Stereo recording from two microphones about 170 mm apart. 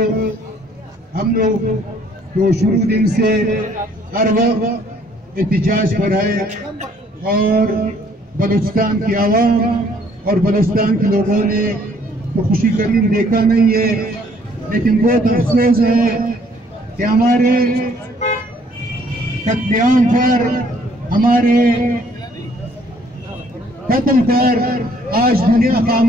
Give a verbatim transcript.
हम लोग तो शुरू दिन से हर वक्त एहतिजाज पर है और बलूचिस्तान की आवाम और बलूचिस्तान के लोगों ने तो खुशी करीम देखा नहीं है, लेकिन बहुत अफसोस है कि हमारे कत्लेआम पर, हमारे कत्ल पर आज दुनिया खामोश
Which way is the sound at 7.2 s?
60° right (ahead or behind).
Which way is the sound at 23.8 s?
55° right (ahead or behind).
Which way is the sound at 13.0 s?
60° right (ahead or behind).